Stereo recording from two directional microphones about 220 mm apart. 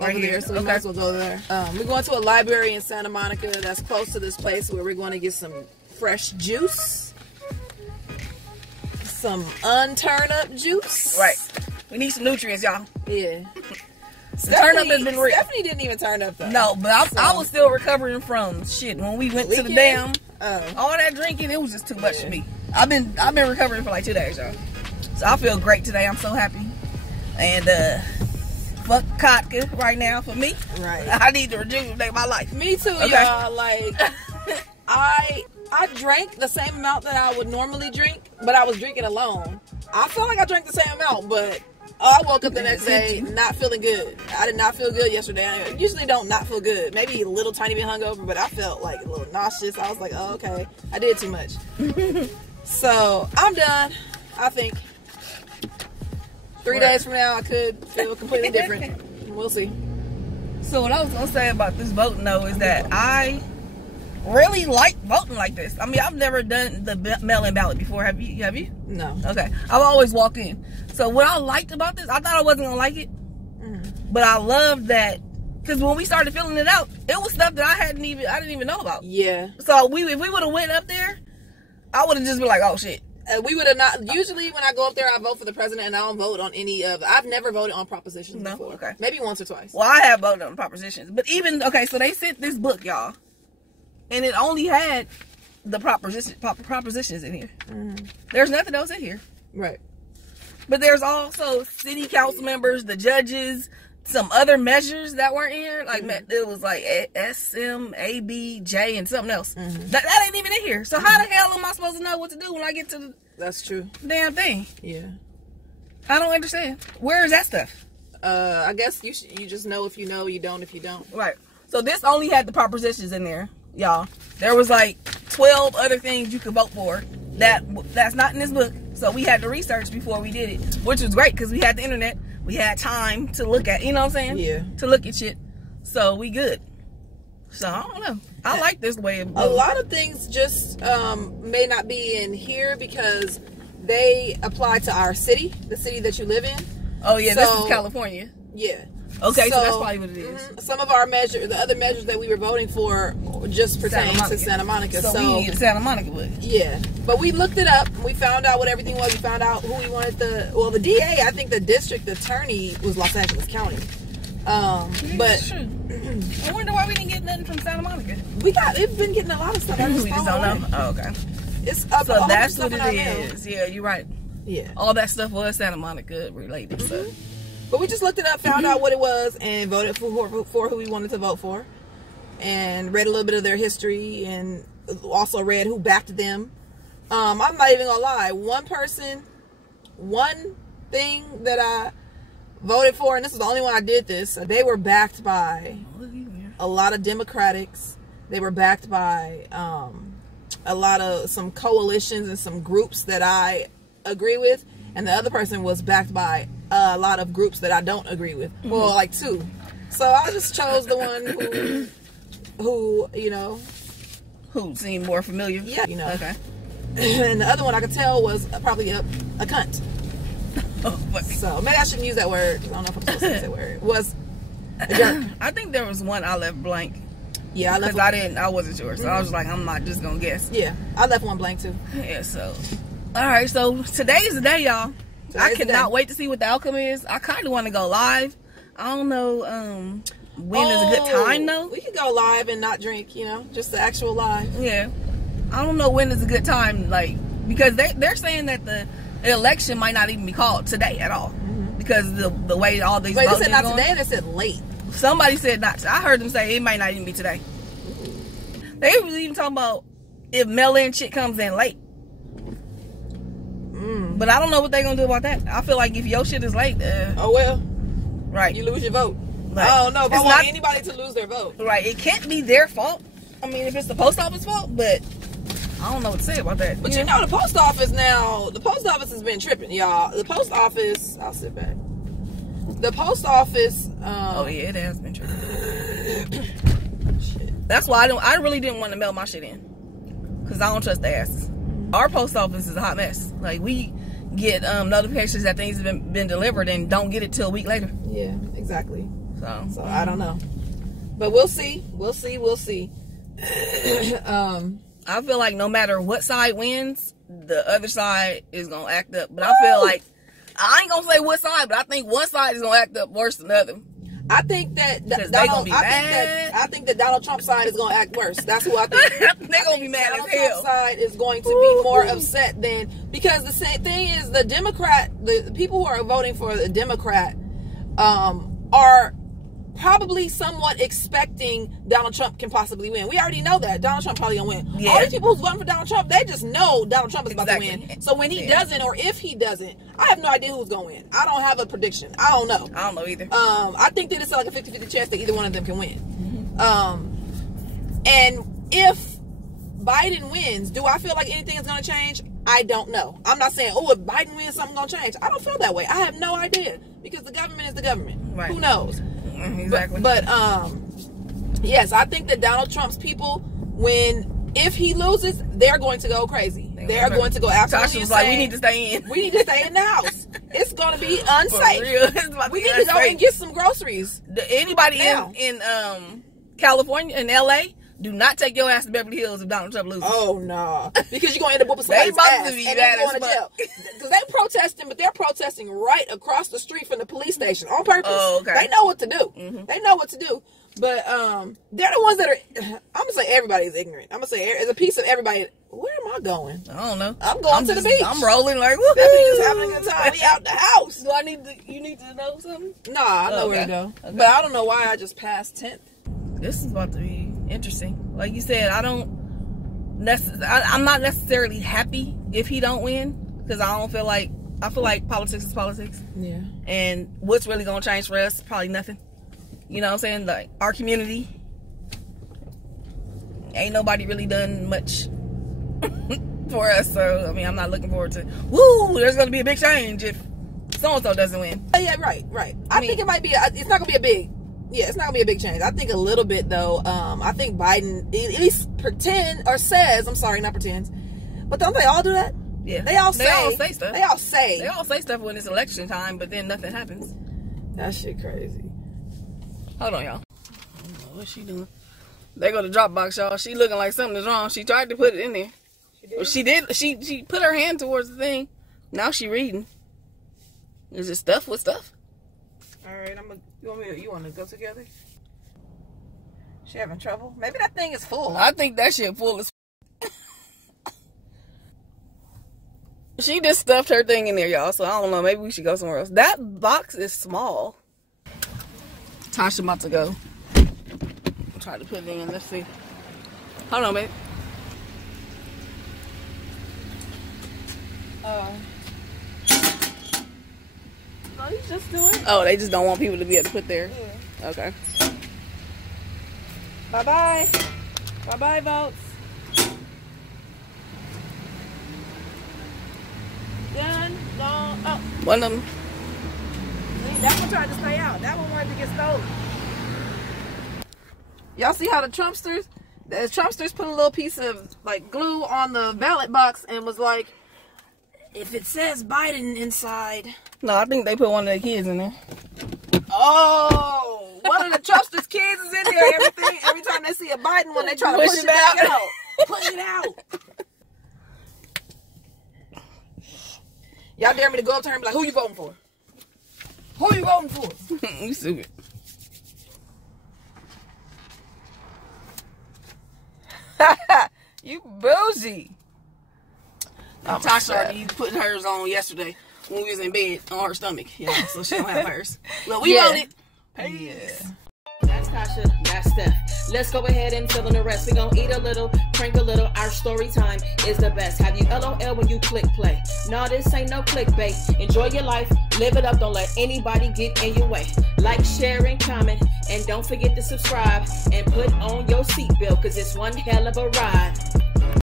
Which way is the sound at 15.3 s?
25° right (ahead or behind).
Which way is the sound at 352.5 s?
20° right (ahead or behind).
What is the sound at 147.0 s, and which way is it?
A man's voice, 10° left (ahead or behind).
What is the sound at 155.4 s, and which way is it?
A man's voice, 10° left (ahead or behind).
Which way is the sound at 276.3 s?
Centre (ahead or behind).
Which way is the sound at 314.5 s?
20° right (ahead or behind).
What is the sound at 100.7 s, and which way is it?
A man's voice, 10° left (ahead or behind).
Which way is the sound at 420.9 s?
10° left (ahead or behind).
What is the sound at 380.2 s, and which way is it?
Speech, 20° right (ahead or behind).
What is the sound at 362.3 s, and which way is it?
Speech, 20° right (ahead or behind).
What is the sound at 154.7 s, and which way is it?
A woman's voice, 20° right (ahead or behind).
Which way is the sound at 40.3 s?
25° right (ahead or behind).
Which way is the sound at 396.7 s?
10° left (ahead or behind).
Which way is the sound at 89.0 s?
20° right (ahead or behind).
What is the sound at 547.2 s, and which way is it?
Speech, 5° right (ahead or behind).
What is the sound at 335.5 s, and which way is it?
Speech, 25° right (ahead or behind).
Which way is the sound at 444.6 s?
10° left (ahead or behind).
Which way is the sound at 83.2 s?
25° right (ahead or behind).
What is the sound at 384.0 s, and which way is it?
A woman's voice, 20° right (ahead or behind).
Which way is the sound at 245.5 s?
5° left (ahead or behind).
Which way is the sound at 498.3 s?
35° left (ahead or behind).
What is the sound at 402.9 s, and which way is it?
A woman's voice, 20° right (ahead or behind).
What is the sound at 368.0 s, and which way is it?
A woman's voice, 10° left (ahead or behind).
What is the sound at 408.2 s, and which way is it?
Speech, 10° left (ahead or behind).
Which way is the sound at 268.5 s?
25° right (ahead or behind).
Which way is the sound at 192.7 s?
20° right (ahead or behind).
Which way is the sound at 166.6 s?
5° left (ahead or behind).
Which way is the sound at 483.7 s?
Centre (ahead or behind).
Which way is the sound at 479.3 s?
Centre (ahead or behind).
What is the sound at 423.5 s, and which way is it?
Speech, 10° left (ahead or behind).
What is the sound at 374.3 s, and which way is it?
A woman's voice, 10° left (ahead or behind).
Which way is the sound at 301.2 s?
20° right (ahead or behind).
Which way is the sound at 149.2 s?
Centre (ahead or behind).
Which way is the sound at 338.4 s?
25° right (ahead or behind).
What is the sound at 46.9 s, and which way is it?
A man's voice, 20° right (ahead or behind).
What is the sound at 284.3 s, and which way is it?
A man's voice, 10° left (ahead or behind).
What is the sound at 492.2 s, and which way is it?
Speech, 5° right (ahead or behind).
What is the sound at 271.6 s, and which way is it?
Speech, 5° left (ahead or behind).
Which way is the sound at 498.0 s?
15° left (ahead or behind).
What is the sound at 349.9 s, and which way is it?
Speech, 20° right (ahead or behind).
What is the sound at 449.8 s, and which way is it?
Speech, 5° left (ahead or behind).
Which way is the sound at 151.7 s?
20° right (ahead or behind).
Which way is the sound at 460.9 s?
5° left (ahead or behind).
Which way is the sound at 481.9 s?
5° right (ahead or behind).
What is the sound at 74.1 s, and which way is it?
A woman's voice, 10° left (ahead or behind).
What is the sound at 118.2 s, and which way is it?
Speech, 15° right (ahead or behind).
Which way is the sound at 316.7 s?
20° right (ahead or behind).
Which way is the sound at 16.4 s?
5° left (ahead or behind).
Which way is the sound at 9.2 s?
25° right (ahead or behind).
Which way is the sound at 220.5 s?
5° left (ahead or behind).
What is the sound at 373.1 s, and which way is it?
Speech, 20° right (ahead or behind).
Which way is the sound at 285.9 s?
20° right (ahead or behind).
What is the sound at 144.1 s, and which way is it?
A woman's voice, 20° right (ahead or behind).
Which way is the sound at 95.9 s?
5° left (ahead or behind).